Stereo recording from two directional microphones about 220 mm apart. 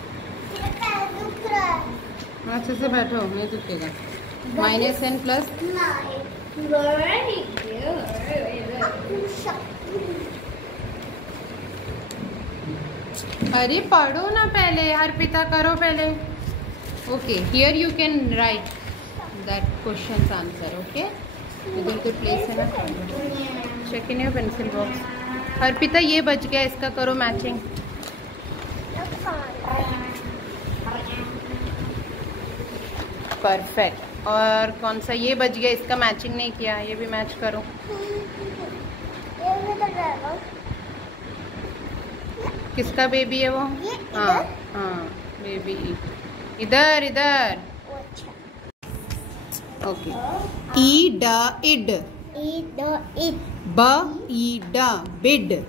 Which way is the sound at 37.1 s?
5° left (ahead or behind).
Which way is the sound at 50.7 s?
20° left (ahead or behind).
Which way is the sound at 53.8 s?
20° left (ahead or behind).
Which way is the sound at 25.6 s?
Centre (ahead or behind).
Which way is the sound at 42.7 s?
5° left (ahead or behind).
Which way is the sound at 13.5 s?
20° left (ahead or behind).